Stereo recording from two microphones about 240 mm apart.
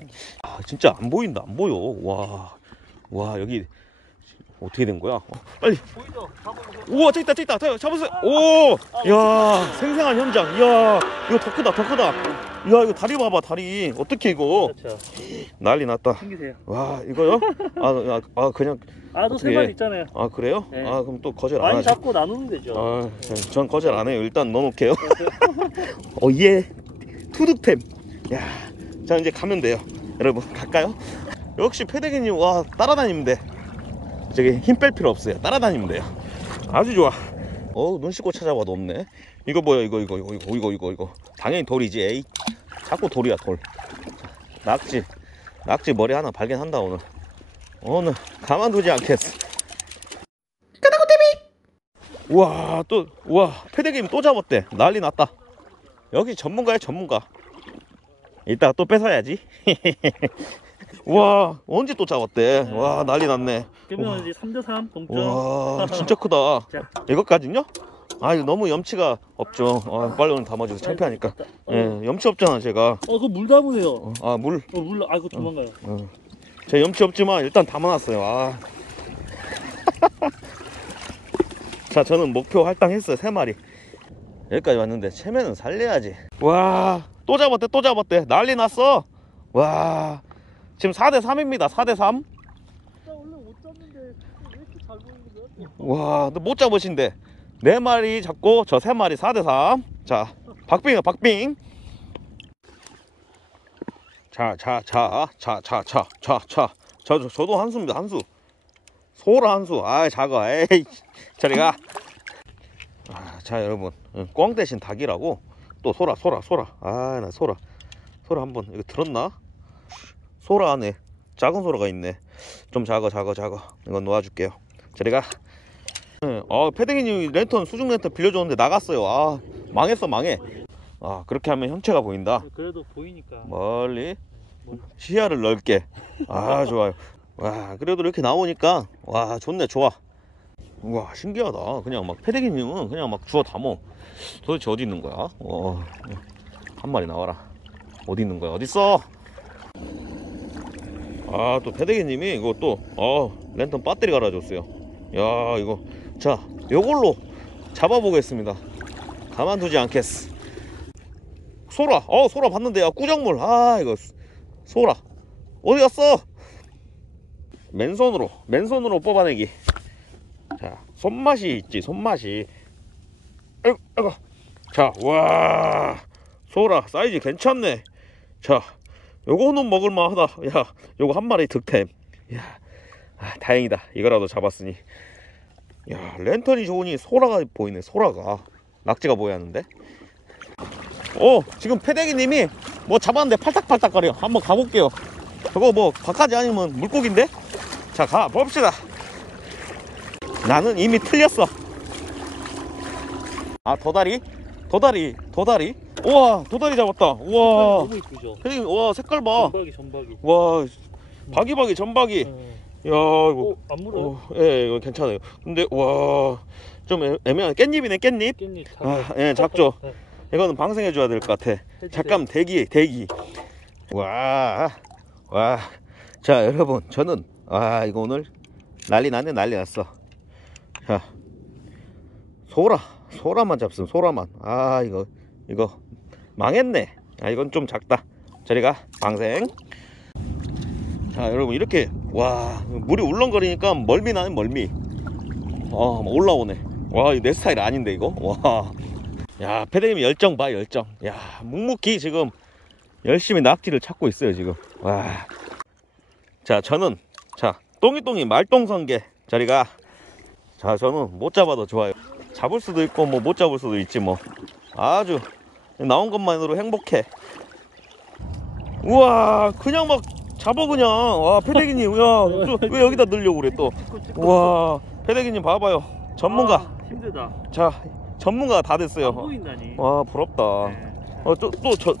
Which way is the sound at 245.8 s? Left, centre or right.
Centre.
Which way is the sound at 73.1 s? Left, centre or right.
Left.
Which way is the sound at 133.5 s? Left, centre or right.
Centre.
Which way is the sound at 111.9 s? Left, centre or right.
Centre.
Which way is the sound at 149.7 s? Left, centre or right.
Centre.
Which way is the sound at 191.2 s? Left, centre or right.
Centre.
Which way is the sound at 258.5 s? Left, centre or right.
Centre.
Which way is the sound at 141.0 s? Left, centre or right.
Centre.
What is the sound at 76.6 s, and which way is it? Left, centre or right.
Speech, centre.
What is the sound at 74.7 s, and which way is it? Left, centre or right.
Speech, centre.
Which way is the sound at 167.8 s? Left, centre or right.
Centre.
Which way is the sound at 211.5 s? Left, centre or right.
Centre.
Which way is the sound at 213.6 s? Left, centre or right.
Left.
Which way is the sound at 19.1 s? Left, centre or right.
Centre.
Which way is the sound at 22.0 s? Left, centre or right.
Centre.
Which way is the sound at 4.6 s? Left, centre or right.
Centre.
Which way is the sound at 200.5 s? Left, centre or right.
Centre.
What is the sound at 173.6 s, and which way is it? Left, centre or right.
Quack, centre.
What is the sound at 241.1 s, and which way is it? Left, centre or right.
Speech, centre.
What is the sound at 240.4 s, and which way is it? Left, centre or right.
Vehicle, left.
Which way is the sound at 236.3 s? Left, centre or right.
Centre.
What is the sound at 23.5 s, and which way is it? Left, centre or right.
Speech, centre.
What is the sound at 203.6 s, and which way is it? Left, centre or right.
Speech, centre.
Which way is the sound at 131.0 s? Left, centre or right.
Centre.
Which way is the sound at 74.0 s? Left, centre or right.
Centre.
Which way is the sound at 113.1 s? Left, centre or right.
Centre.